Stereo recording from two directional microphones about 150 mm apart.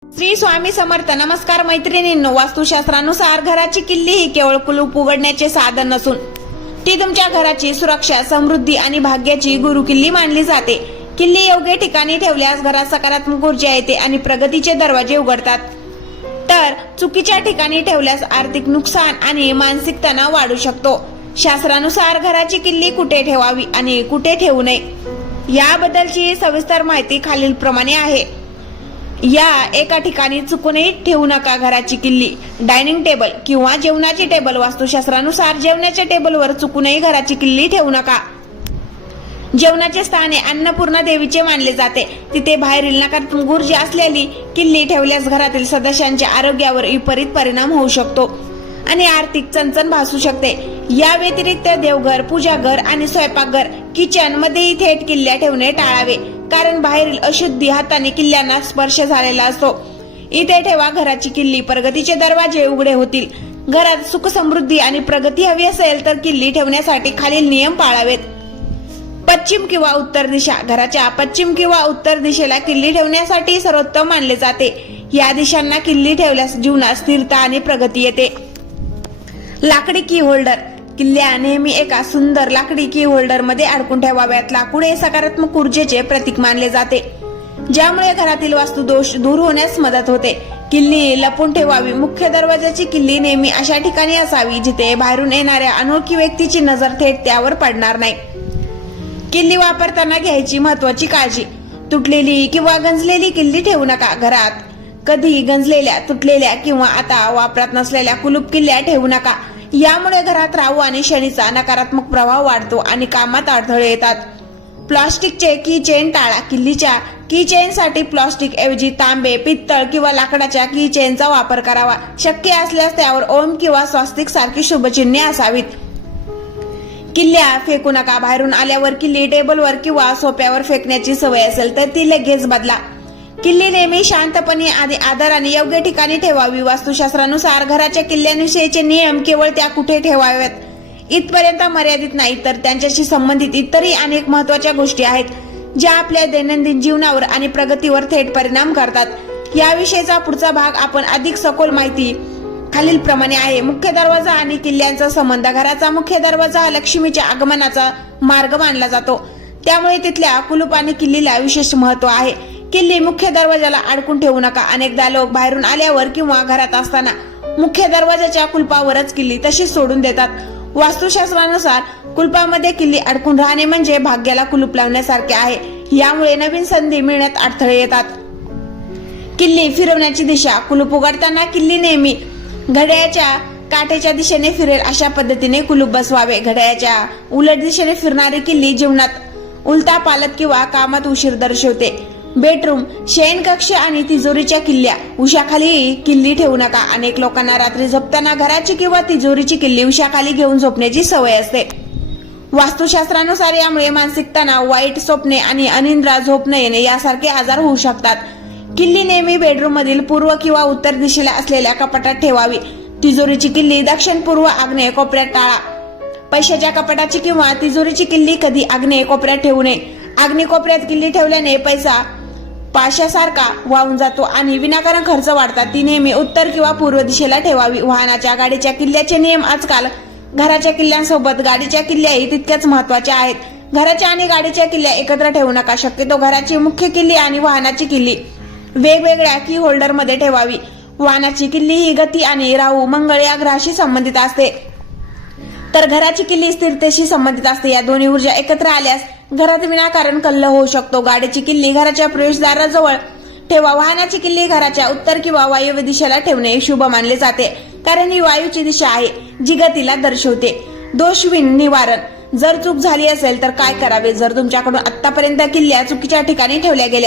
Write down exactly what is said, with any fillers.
श्री स्वामी समर्थ. नमस्कार मैत्रिणींनो. वास्तुशास्त्रानुसार घराची किल्ली ही केवळ कुलूप उघडण्याचे साधन नसून ती तुमच्या घराची सुरक्षा, समृद्धी आणि भाग्याची गुरुकिल्ली मानली जाते. किल्ली योग्य ठिकाणी ठेवल्यास घरात सकारात्मक ऊर्जा येते आणि प्रगतीचे दरवाजे उघडतात, तर चुकीच्या ठिकाणी ठेवल्यास आर्थिक नुकसान आणि मानसिक तणाव वाढू शकतो. शास्त्रानुसार घराची किल्ली कुठे ठेवावी आणि कुठे ठेवू नये याबद्दलची सविस्तर माहिती खालील प्रमाणे आहे. या एका ठिकाणी चुकूनही ठेवू नका घराची किल्ली. डायनिंग टेबल किंवा जेवणाची टेबल. वास्तुशास्त्रानुसार जेवणाच्या टेबलवर चुकूनही घराची किल्ली ठेवू नका. जेवणाचे स्थान हे अन्नपूर्णा देवीचे मानले जाते. तिथे बाहेरील नकारात्मक ऊर्जा असलेली किल्ली ठेवल्यास घरातील सदस्यांच्या आरोग्यावर विपरीत परिणाम होऊ शकतो आणि आर्थिक चणचण भासू शकते. या व्यतिरिक्त देवघर, पूजाघर आणि स्वयंपाकघर, किचन मध्येही थेट किल्ल्या ठेवणे टाळावे, कारण बाहेरील अशुद्धी हाताने किल्ल्यांना स्पर्श झालेला असतो. इथे ठेवा घराची किल्ली. प्रगतीचे दरवाजे उघडे होतील. घरात सुख, समृद्धी आणि प्रगती हवी असेल तर किल्ली ठेवण्यासाठी खालील नियम पाळावेत. पश्चिम किंवा उत्तर दिशा. घराच्या पश्चिम किंवा उत्तर दिशेला किल्ली ठेवण्यासाठी सर्वोत्तम मानले जाते. या दिशांना किल्ली ठेवल्यास जीवनात स्थिरता आणि प्रगती येते. लाकडी की होल्डर. किल्ल्या नेहमी एका सुंदर लाकडी की होल्डर मध्ये अडकून ठेवाव्यात. लाकूड हे सकारात्मक ऊर्जेचे प्रतीक मानले जाते, ज्यामुळे घरातील वास्तुदोष दूर होण्यास मदत होते. किल्ली लपून ठेवावी. मुख्य दरवाजाची किल्ली नेहमी अशा ठिकाणी असावी जिथे बाहेरून येणाऱ्या अनोळखी व्यक्तीची नजर थेट त्यावर पडणार नाही. किल्ली वापरताना घ्यायची महत्वाची काळजी. तुटलेली किंवा गंजलेली किल्ली ठेवू नका. घरात कधी गंजलेल्या, तुटलेल्या किंवा आता वापरात नसलेल्या कुलूप किल्ल्या ठेवू नका. यामुळे घरात राहू आणि शनीचा नकारात्मक प्रभाव वाढतो आणि कामात अडथळे येतात. प्लास्टिकचे की चेन टाळा. किल्लीच्या की चेन साठी प्लास्टिक ऐवजी तांबे, पित्तळ किंवा लाकडाच्या की चेनचा वापर करावा. शक्य असल्यास त्यावर ओम किंवा स्वास्तिक सारखी शुभचिन्हे असावीत. किल्ल्या फेकू नका. बाहेरून आल्यावर किल्ली टेबलवर किंवा सोफ्यावर फेकण्याची सवय असेल तर ती लगेच बदला. किल्ली नेहमी शांतपणे आणि आदराने योग्य ठिकाणी ठेवावी. वास्तुशास्त्रानुसार घराच्या किल्ल्यांविषयीचे नियम केवळ त्या कुठे ठेवाव्यात इथपर्यंत मर्यादित नाही, तर त्यांच्याशी संबंधित इतरही अनेक महत्वाच्या गोष्टी आहेत ज्या आपल्या दैनंदिन जीवनावर आणि प्रगतीवर थेट परिणाम करतात. याविषयीचा पुढचा भाग आपण अधिक सखोल माहिती खालील प्रमाणे आहे. मुख्य दरवाजा आणि किल्ल्यांचा संबंध. घराचा मुख्य दरवाजा लक्ष्मीच्या आगमनाचा मार्ग मानला जातो, त्यामुळे तिथल्या कुलूप आणि किल्लीला विशेष महत्व आहे. किल्ली मुख्य दरवाजाला अडकून ठेवू नका. अनेकदा लोक बाहेरून आल्यावर किंवा घरात असताना मुख्य दरवाजाच्या कुलपावरच किल्ली तशीच सोडून देतात. वास्तुशास्त्रानुसार कुलपामध्ये किल्ली अडकून राहणे म्हणजे भाग्याला कुलूप लावण्यासारखे आहे. यामुळे नवीन संधी मिळण्यात अडथळे येतात. किल्ली फिरवण्याची दिशा. कुलूप उघडताना किल्ली नेहमी घड्याळाच्या काठेच्या दिशेने फिरेल अशा पद्धतीने कुलूप बसवावे. घड्याळाच्या उलट दिशेने फिरणारी किल्ली जीवनात उलटा पालत किंवा कामात उशीर दर्शवते. बेडरूम, शयनकक्ष आणि तिजोरीच्या किल्ल्या. उशाखाली किल्ली ठेवू नका. अनेक लोकांना रात्री झोपताना घराची किंवा तिजोरीची किल्ली उशाखाली घेऊन झोपण्याची सवय असते. वास्तुशास्त्रानुसार यामुळे मानसिक तणाव, वाईट स्वप्ने आणि अनिद्रा, झोप न येणे यासारखे आजार होऊ शकतात. किल्ली नेहमी बेडरूम मधील पूर्व किंवा उत्तर दिशेला असलेल्या कपाटात ठेवावी. तिजोरीची किल्ली दक्षिण, पूर्व, आग्नेय कोपऱ्यात टाळा. पैशाच्या कपाटाची किंवा तिजोरीची किल्ली कधी आग्नेय कोपऱ्यात ठेवू नये. आग्नेय कोपऱ्यात किल्ली ठेवल्याने पैसा पाशासारखा वाहून जातो आणि विनाकारण खर्च वाढतात. ती नेहमी उत्तर किंवा पूर्व दिशेला ठेवावी. वाहनाच्या, गाडीच्या किल्ल्याचे नियम. आजकाल घराच्या किल्ल्यांसोबत गाडीच्या किल्ल्याही तितक्याच महत्वाच्या आहेत. घराच्या आणि गाडीच्या किल्ल्या एकत्र ठेवू नका. शक्यतो घराची मुख्य किल्ली आणि वाहनाची किल्ली वेगवेगळ्या की होल्डर मध्ये ठेवावी. वाहनाची किल्ली ही गती आणि राहू, मंगळ या ग्रहाशी संबंधित असते, तर घराची किल्ली स्थिरतेशी संबंधित असते. या दोन्ही ऊर्जा एकत्र आल्यास घरात विनाकारण कल्लह होऊ शकतो. गाडीची किल्ली घराच्या प्रवेशद्वाराजवळ ठेवा. वाहनाची किल्ली घराच्या उत्तर किंवा वायव्य दिशेला ठेवणे शुभ मानले जाते, कारण ही वायूची दिशा आहे जी गतीला दर्शवते. दोषविण निवारण. जर चूक झाली असेल तर काय करावे. जर तुमच्याकडून आतापर्यंत किल्ल्या चुकीच्या ठिकाणी ठेवल्या गेल्या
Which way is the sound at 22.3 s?
45° left (ahead or behind).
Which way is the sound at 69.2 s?
50° left (ahead or behind).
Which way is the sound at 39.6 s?
50° left (ahead or behind).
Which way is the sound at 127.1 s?
45° left (ahead or behind).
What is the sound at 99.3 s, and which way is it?
A woman's voice, 50° left (ahead or behind).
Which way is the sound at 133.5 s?
55° left (ahead or behind).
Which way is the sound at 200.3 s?
40° left (ahead or behind).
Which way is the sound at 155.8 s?
50° left (ahead or behind).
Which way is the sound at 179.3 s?
45° left (ahead or behind).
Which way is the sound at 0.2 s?
50° left (ahead or behind).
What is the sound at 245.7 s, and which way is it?
A woman's voice, 35° left (ahead or behind).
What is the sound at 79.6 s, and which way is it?
A woman's voice, 65° left (ahead or behind).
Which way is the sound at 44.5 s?
45° left (ahead or behind).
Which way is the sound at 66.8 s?
45° left (ahead or behind).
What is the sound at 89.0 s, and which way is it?
A woman's voice, 50° left (ahead or behind).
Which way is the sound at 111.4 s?
45° left (ahead or behind).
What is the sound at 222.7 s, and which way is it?
A woman's voice, 45° left (ahead or behind).